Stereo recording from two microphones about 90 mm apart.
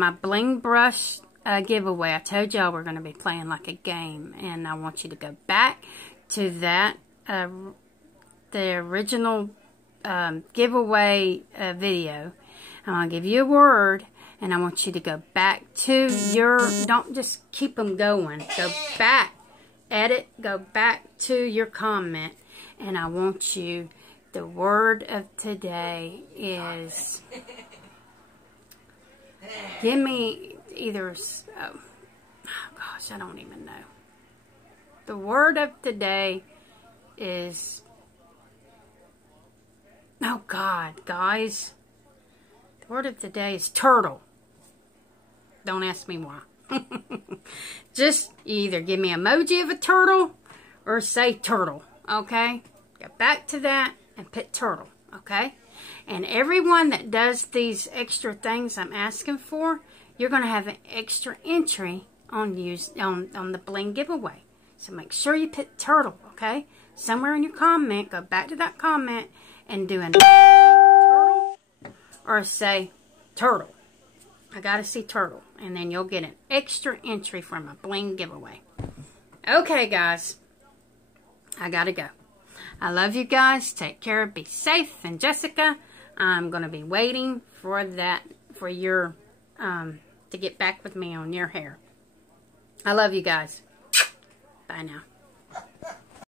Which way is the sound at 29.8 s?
20° right (ahead or behind).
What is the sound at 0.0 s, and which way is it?
A woman's voice, 15° right (ahead or behind).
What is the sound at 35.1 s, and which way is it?
A woman's voice, 20° right (ahead or behind).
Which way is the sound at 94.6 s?
15° right (ahead or behind).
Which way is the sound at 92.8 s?
20° right (ahead or behind).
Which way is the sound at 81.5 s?
15° right (ahead or behind).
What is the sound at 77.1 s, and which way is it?
A woman's voice, 15° right (ahead or behind).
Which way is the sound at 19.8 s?
15° right (ahead or behind).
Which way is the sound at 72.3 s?
20° right (ahead or behind).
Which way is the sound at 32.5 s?
20° right (ahead or behind).